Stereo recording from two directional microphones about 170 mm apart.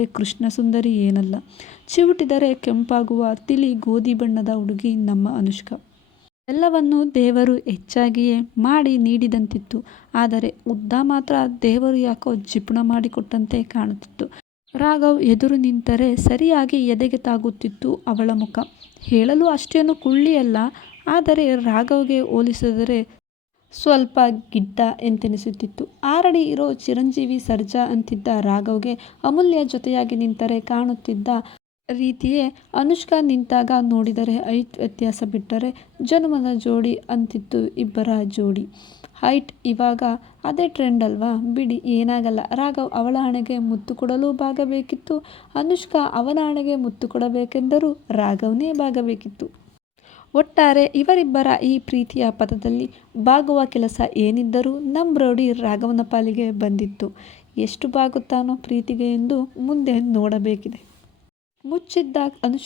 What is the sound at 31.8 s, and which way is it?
Speech, 45° left (ahead or behind).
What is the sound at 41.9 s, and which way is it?
A woman's voice, 40° left (ahead or behind).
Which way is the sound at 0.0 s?
40° left (ahead or behind).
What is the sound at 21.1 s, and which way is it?
Speech, 55° left (ahead or behind).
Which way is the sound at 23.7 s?
40° left (ahead or behind).